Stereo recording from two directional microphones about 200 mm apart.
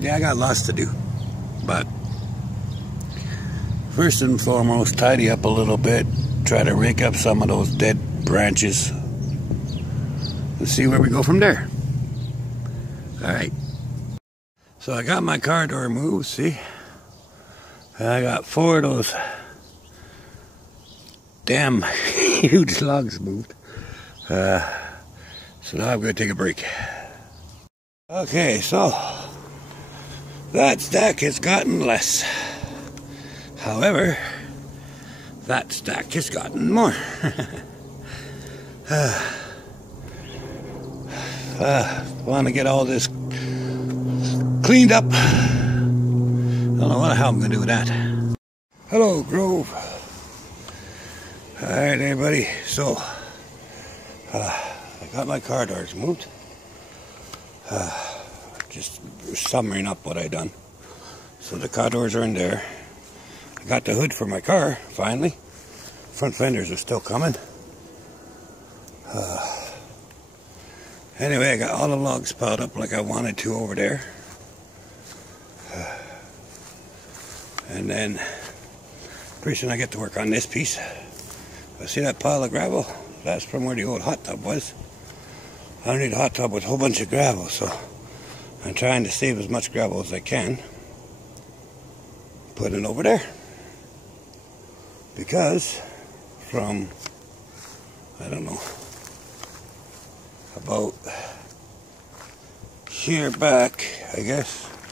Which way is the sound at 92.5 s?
Centre (ahead or behind).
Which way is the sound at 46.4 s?
Centre (ahead or behind).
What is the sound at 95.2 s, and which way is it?
Speech, 15° right (ahead or behind).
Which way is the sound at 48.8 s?
5° right (ahead or behind).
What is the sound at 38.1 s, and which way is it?
Gasp, centre (ahead or behind).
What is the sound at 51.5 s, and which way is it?
Speech, 5° right (ahead or behind).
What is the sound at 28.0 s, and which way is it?
A man's voice, 10° right (ahead or behind).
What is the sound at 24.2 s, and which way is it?
Speech, 10° right (ahead or behind).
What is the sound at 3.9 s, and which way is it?
Speech, 20° right (ahead or behind).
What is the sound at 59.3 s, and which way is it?
Speech, 5° right (ahead or behind).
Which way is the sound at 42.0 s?
Centre (ahead or behind).